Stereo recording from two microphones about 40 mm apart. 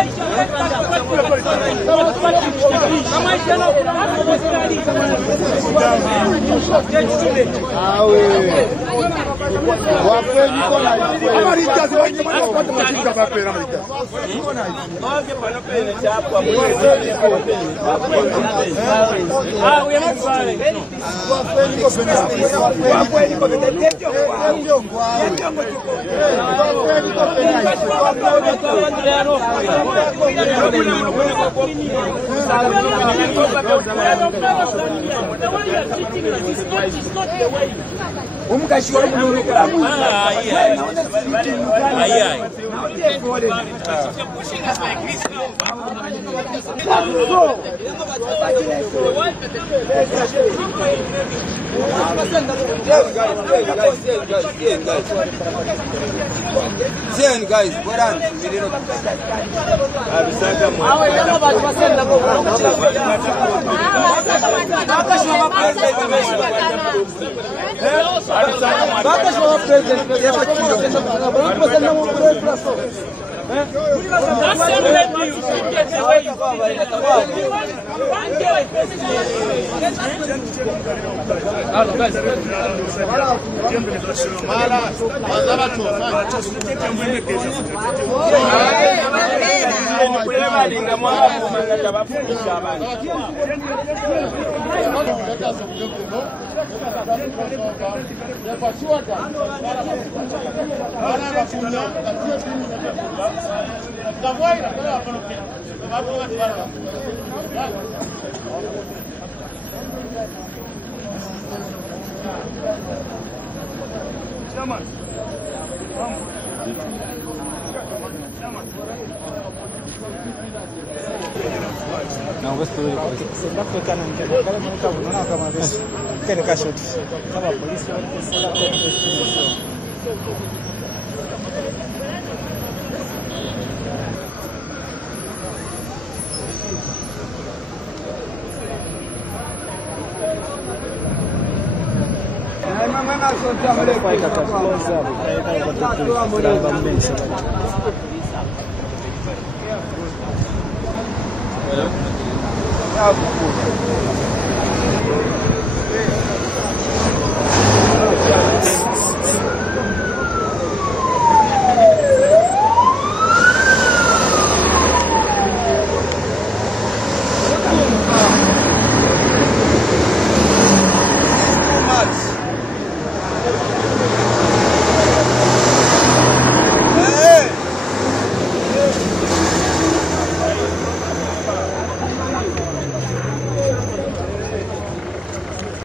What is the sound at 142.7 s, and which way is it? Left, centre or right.
Speech, left.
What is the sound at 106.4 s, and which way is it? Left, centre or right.
Speech, left.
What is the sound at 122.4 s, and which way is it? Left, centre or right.
Speech, right.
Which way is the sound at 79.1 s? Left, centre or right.
Centre.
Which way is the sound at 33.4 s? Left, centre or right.
Left.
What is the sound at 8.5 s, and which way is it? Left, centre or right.
Speech, centre.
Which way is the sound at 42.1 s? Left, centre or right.
Centre.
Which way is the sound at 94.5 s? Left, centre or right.
Left.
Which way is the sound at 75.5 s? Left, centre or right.
Left.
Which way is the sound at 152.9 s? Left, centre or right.
Left.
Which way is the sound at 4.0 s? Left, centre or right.
Left.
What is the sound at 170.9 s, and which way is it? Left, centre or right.
Vehicle, left.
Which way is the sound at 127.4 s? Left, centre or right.
Right.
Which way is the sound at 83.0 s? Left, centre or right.
Right.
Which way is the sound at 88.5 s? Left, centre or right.
Left.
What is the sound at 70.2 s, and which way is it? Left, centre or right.
Speech, left.